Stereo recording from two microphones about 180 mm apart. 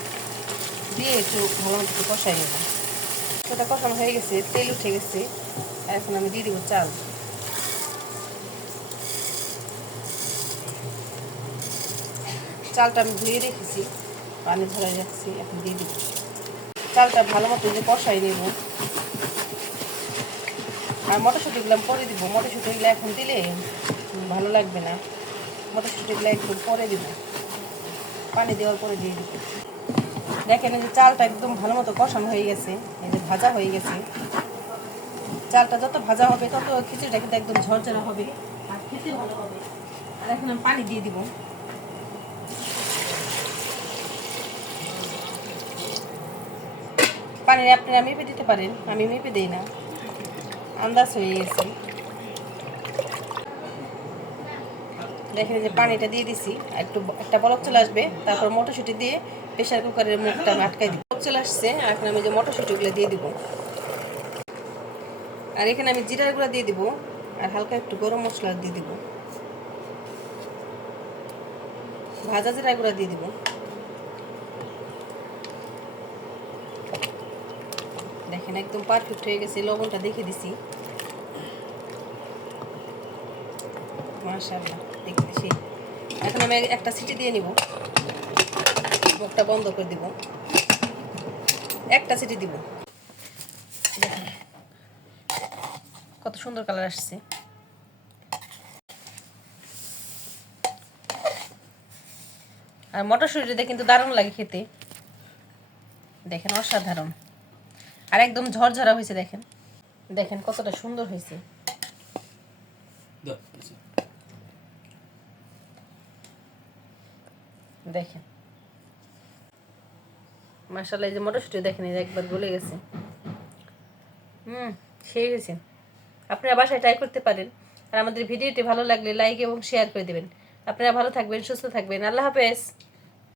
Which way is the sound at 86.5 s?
55° right (ahead or behind).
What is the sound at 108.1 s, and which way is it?
A woman's voice, 5° left (ahead or behind).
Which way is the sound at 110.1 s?
25° right (ahead or behind).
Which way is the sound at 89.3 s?
50° right (ahead or behind).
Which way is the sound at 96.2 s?
Centre (ahead or behind).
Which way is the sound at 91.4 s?
65° right (ahead or behind).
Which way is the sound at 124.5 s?
10° right (ahead or behind).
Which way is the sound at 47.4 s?
50° right (ahead or behind).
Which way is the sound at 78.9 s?
50° right (ahead or behind).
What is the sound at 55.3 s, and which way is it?
A woman's voice, 50° right (ahead or behind).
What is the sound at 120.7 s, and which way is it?
A woman's voice, 10° right (ahead or behind).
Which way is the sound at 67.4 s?
50° right (ahead or behind).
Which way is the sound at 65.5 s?
55° right (ahead or behind).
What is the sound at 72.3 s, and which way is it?
A woman's voice, 55° right (ahead or behind).